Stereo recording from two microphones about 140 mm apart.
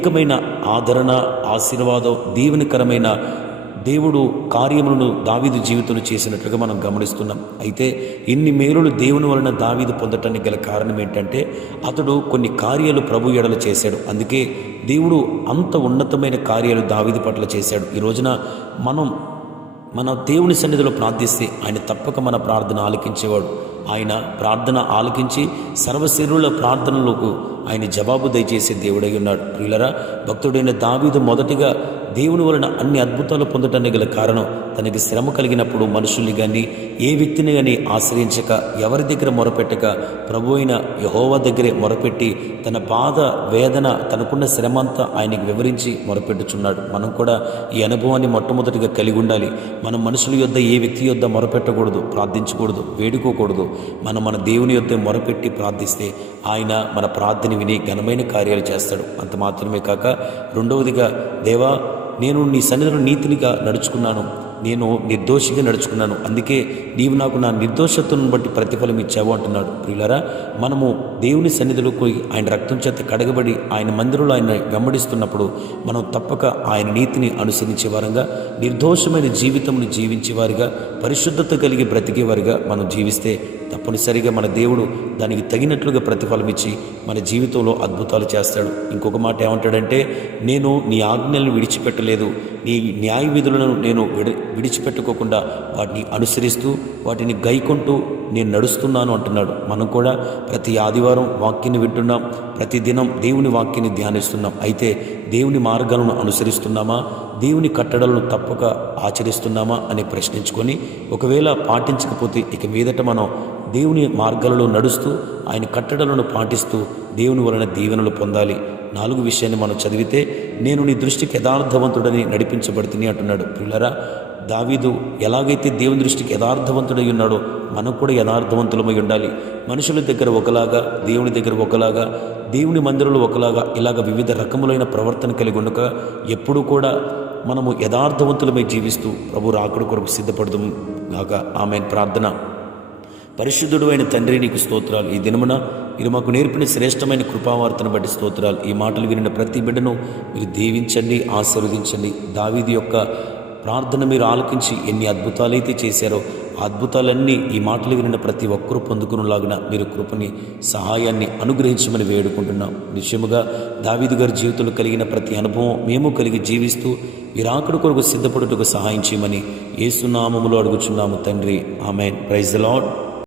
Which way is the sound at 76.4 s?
45° right (ahead or behind).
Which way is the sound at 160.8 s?
40° right (ahead or behind).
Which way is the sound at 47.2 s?
40° right (ahead or behind).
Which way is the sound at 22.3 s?
45° right (ahead or behind).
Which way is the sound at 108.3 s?
45° right (ahead or behind).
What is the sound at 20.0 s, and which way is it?
A man's voice, 50° right (ahead or behind).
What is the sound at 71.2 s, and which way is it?
Speech, 45° right (ahead or behind).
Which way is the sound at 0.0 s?
45° right (ahead or behind).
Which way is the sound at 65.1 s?
45° right (ahead or behind).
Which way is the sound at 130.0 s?
40° right (ahead or behind).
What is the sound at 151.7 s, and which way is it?
A man's voice, 40° right (ahead or behind).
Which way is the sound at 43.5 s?
40° right (ahead or behind).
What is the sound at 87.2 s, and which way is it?
A man's voice, 45° right (ahead or behind).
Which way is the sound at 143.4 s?
60° right (ahead or behind).